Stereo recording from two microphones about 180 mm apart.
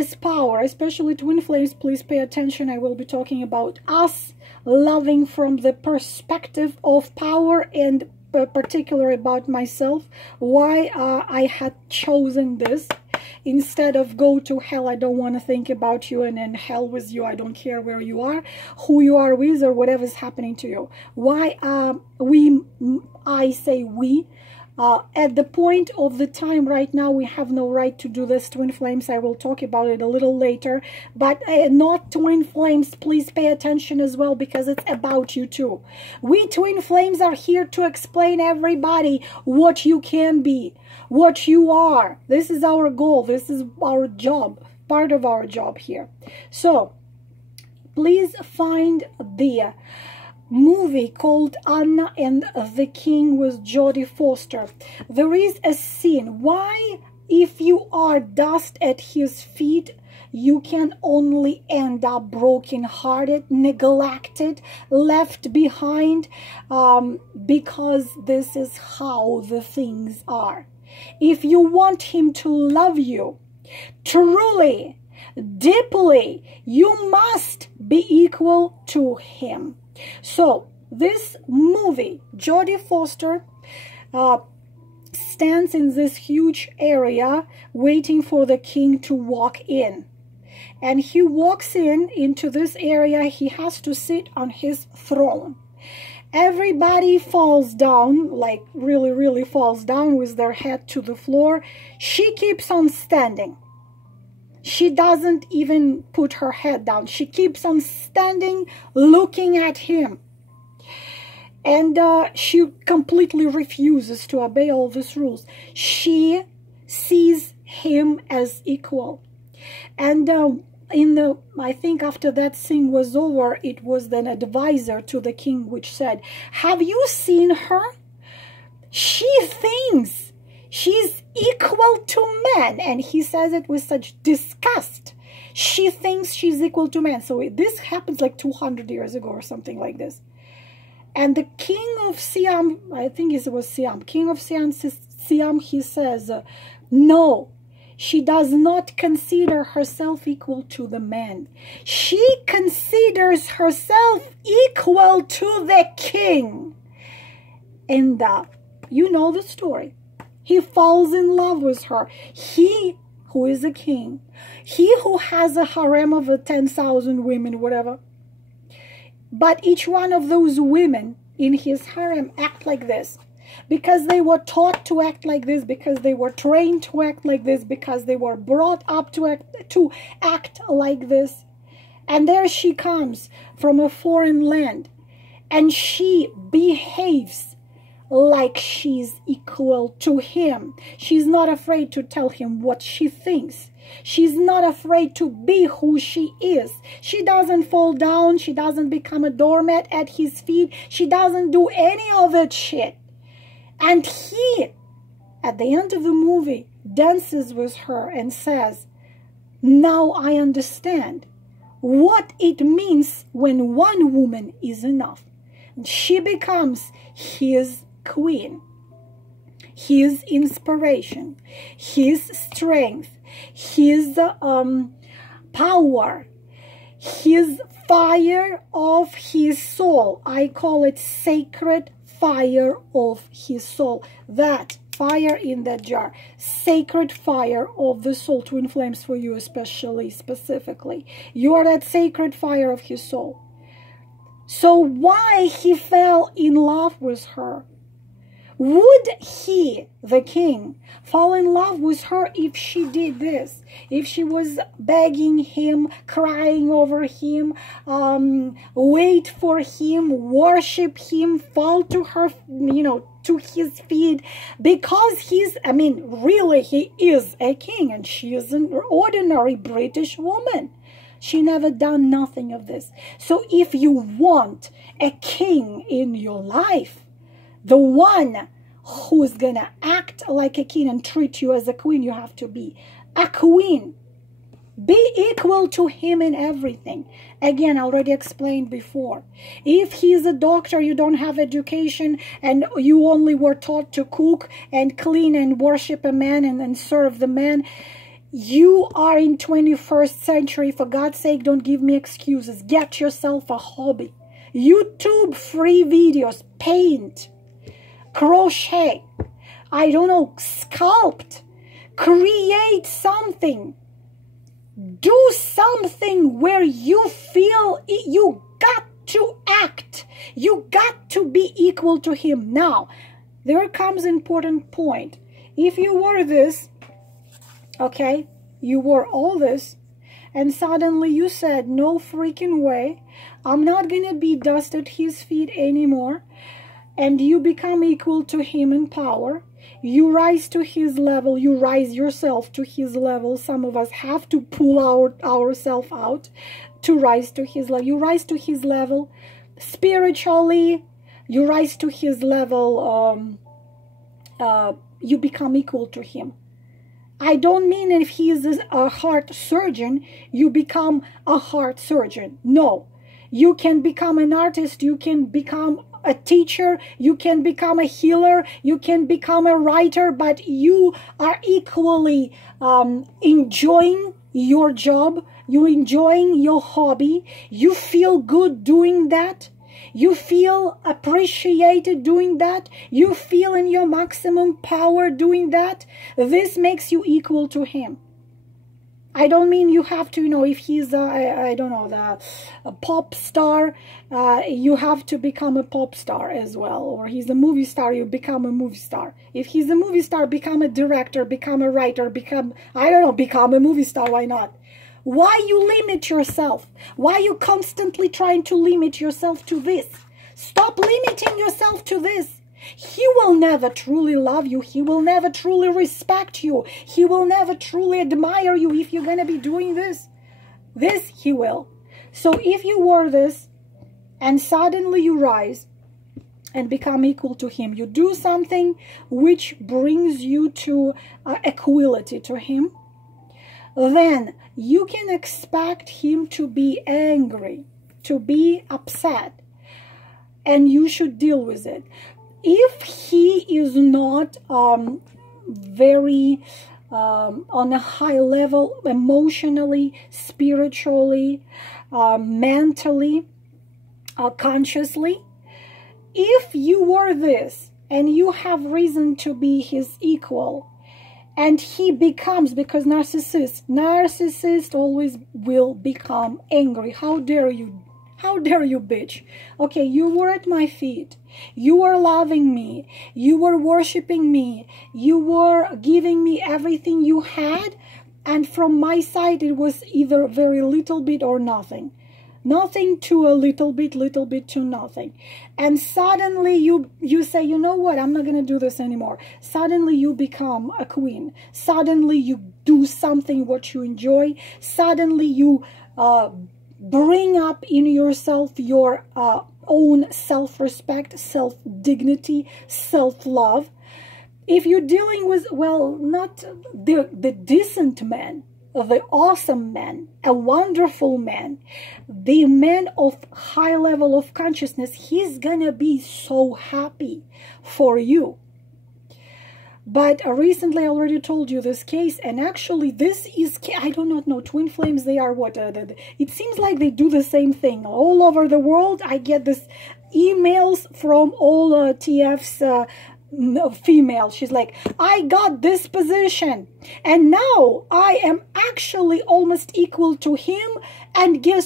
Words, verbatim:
This power, especially twin flames, please pay attention. I will be talking about us loving from the perspective of power, and uh, particularly about myself, why uh, I had chosen this. Instead of go to hell, I don't want to think about you, and then hell with you, I don't care where you are, who you are with, or whatever's happening to you. Why uh, we, I say we, uh, at the point of the time right now, we have no right to do this, twin flames. I will talk about it a little later, but uh, not twin flames, please pay attention as well, because it's about you too. We twin flames are here to explain everybody what you can be, what you are. This is our goal. This is our job, part of our job here. So please find the movie called Anna and the King with Jodie Foster. There is a scene. Why, if you are dust at his feet, you can only end up broken-hearted, neglected, left behind, um, because this is how the things are. If you want him to love you truly, deeply, you must be equal to him. So this movie, Jodie Foster, uh, stands in this huge area waiting for the king to walk in. And he walks in into this area. He has to sit on his throne. Everybody falls down, like really, really falls down with their head to the floor. She keeps on standing. She doesn't even put her head down. She keeps on standing, looking at him. And uh, she completely refuses to obey all these rules. She sees him as equal. And uh, in the, I think after that scene was over, it was an advisor to the king which said, have you seen her? She thinks she's equal to men. And he says it with such disgust. She thinks she's equal to men. So this happens like two hundred years ago or something like this. And the king of Siam, I think it was Siam, king of Siam, Siam he says, uh, no, she does not consider herself equal to the man. She considers herself equal to the king. And uh, you know the story. He falls in love with her. He who is a king, he who has a harem of ten thousand women, whatever. But each one of those women in his harem act like this. Because they were taught to act like this, because they were trained to act like this, because they were brought up to act, to act like this. And there she comes from a foreign land. And she behaves like she's equal to him. She's not afraid to tell him what she thinks. She's not afraid to be who she is. She doesn't fall down. She doesn't become a doormat at his feet. She doesn't do any of that shit. And he, at the end of the movie, dances with her and says, now I understand what it means when one woman is enough. And she becomes his queen, his inspiration, his strength, his um, power, his fire of his soul. I call it sacred fire of his soul. That fire in that jar, sacred fire of the soul, twin flames for you especially, specifically. You are that sacred fire of his soul. So why he fell in love with her? Would he, the king, fall in love with her if she did this? If she was begging him, crying over him, um, wait for him, worship him, fall to her, you know, to his feet, because he's, I mean, really, he is a king, and she is an ordinary British woman. She never done nothing of this. So if you want a king in your life, The one who's going to act like a king and treat you as a queen. You have to be a queen. Be equal to him in everything. Again, I already explained before. If he's a doctor, you don't have education, and you only were taught to cook and clean and worship a man and, and serve the man, you are in twenty-first century. For God's sake, don't give me excuses. Get yourself a hobby. YouTube free videos, paint, crochet, I don't know, sculpt, create something. Do something where you feel you got to act. You got to be equal to him. Now, there comes an important point. If you wore this, okay, you wore all this, and suddenly you said, no freaking way, I'm not going to be dust at his feet anymore, and you become equal to him in power. You rise to his level. You rise yourself to his level. Some of us have to pull our, ourselves out to rise to his level. You rise to his level spiritually. You rise to his level. Um, uh, you become equal to him. I don't mean if he is a heart surgeon, you become a heart surgeon. No. You can become an artist. You can become a teacher, you can become a healer, you can become a writer, but you are equally um, enjoying your job, you enjoying your hobby, you feel good doing that, you feel appreciated doing that, you feel in your maximum power doing that. This makes you equal to him. I don't mean you have to, you know, if he's, a, I, I don't know, the, a pop star, uh, you have to become a pop star as well. Or he's a movie star, you become a movie star. If he's a movie star, become a director, become a writer, become, I don't know, become a movie star, why not? Why you limit yourself? Why you constantly trying to limit yourself to this? Stop limiting yourself to this. He will never truly love you. He will never truly respect you. He will never truly admire you if you're going to be doing this. This he will. So if you wore this and suddenly you rise and become equal to him, you do something which brings you to uh, equality to him, then you can expect him to be angry, to be upset, and you should deal with it. If he is not um, very um, on a high level, emotionally, spiritually, uh, mentally, uh, consciously, if you were this and you have reason to be his equal, and he becomes, because narcissist, narcissist always will become angry. How dare you? How dare you, bitch? Okay, you were at my feet. You were loving me. You were worshiping me. You were giving me everything you had. And from my side, it was either very little bit or nothing. Nothing to a little bit, little bit to nothing. And suddenly you, you say, you know what, I'm not going to do this anymore. Suddenly you become a queen. Suddenly you do something what you enjoy. Suddenly you uh, bring up in yourself your uh, own self-respect, self-dignity, self-love. If you're dealing with, well, not the, the decent man, the awesome man, a wonderful man, the man of high level of consciousness, he's gonna be so happy for you. But uh, recently I already told you this case, and actually this is, I do not know, twin flames, they are what? Uh, the, the, it seems like they do the same thing. All over the world, I get this emails from all uh, T F's uh, female. She's like, I got this position, and now I am actually almost equal to him, and guess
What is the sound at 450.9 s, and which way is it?
Speech, 65° right (ahead or behind).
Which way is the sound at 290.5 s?
55° right (ahead or behind).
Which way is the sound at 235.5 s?
40° right (ahead or behind).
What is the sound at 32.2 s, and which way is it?
Speech, 35° right (ahead or behind).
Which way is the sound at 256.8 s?
40° right (ahead or behind).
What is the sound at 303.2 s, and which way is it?
Speech, 30° right (ahead or behind).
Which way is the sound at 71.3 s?
35° right (ahead or behind).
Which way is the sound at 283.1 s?
35° right (ahead or behind).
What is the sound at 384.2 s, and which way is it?
Speech, 40° right (ahead or behind).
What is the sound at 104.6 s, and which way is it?
A woman's voice, 60° right (ahead or behind).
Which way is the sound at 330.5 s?
40° right (ahead or behind).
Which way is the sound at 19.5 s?
40° right (ahead or behind).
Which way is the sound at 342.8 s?
35° right (ahead or behind).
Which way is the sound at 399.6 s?
35° right (ahead or behind).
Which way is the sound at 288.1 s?
35° right (ahead or behind).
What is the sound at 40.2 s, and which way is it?
Speech, 40° right (ahead or behind).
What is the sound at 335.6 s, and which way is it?
Speech, 45° right (ahead or behind).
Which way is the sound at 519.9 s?
40° right (ahead or behind).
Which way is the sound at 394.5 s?
60° right (ahead or behind).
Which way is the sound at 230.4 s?
60° right (ahead or behind).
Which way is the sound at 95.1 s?
35° right (ahead or behind).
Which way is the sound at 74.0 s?
35° right (ahead or behind).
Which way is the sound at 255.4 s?
75° right (ahead or behind).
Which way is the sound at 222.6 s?
40° right (ahead or behind).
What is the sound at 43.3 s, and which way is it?
Speech, 35° right (ahead or behind).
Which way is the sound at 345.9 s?
40° right (ahead or behind).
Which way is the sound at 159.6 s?
35° right (ahead or behind).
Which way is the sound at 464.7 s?
55° right (ahead or behind).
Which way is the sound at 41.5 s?
35° right (ahead or behind).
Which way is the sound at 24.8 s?
40° right (ahead or behind).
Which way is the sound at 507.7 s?
65° right (ahead or behind).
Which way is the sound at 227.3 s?
40° right (ahead or behind).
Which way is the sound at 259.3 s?
70° right (ahead or behind).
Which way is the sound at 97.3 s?
35° right (ahead or behind).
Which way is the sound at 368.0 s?
60° right (ahead or behind).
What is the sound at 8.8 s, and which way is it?
Speech, 55° right (ahead or behind).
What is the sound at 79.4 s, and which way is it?
Speech, 40° right (ahead or behind).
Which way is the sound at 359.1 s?
60° right (ahead or behind).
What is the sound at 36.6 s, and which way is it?
Speech, 40° right (ahead or behind).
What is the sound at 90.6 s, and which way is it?
Speech, 70° right (ahead or behind).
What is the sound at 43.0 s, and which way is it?
Speech, 60° right (ahead or behind).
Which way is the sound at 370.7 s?
35° right (ahead or behind).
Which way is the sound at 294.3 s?
70° right (ahead or behind).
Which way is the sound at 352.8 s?
50° right (ahead or behind).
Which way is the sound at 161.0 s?
35° right (ahead or behind).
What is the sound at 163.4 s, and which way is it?
A woman's voice, 40° right (ahead or behind).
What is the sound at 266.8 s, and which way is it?
Speech, 65° right (ahead or behind).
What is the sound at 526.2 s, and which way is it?
A woman's voice, 60° right (ahead or behind).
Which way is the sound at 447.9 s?
40° right (ahead or behind).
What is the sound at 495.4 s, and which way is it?
Speech, 40° right (ahead or behind).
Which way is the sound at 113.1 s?
60° right (ahead or behind).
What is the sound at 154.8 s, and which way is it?
Speech, 65° right (ahead or behind).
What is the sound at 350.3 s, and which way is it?
Speech, 35° right (ahead or behind).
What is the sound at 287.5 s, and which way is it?
Speech, 60° right (ahead or behind).